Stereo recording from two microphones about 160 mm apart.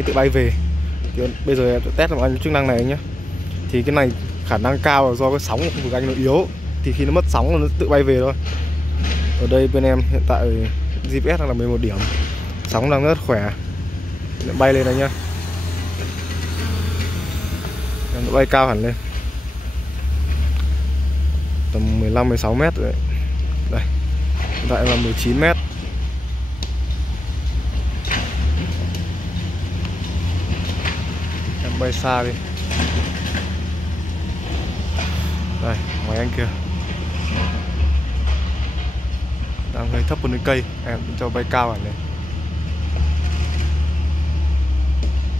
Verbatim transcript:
tự bay về. Thì bây giờ em sẽ test vào anh chức năng này anh nhé. Thì cái này khả năng cao là do cái sóng của khu vực anh nó yếu, thì khi nó mất sóng nó tự bay về thôi. Ở đây bên em hiện tại giê pê ét đang là mười một điểm, sóng đang rất khỏe. Em bay lên đây nhá, em đã bay cao hẳn lên tầm mười lăm mười sáu mét rồi đấy. Đây, hiện tại là mười chín mét. Em bay xa đi. Đây, ngoài anh kia đang hơi thấp hơn cái cây, em cho bay cao hẳn lên.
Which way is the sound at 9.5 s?
Centre (ahead or behind).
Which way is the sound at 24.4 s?
60° left (ahead or behind).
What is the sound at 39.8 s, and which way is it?
Speech, centre (ahead or behind).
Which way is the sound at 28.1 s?
60° left (ahead or behind).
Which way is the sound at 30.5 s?
55° left (ahead or behind).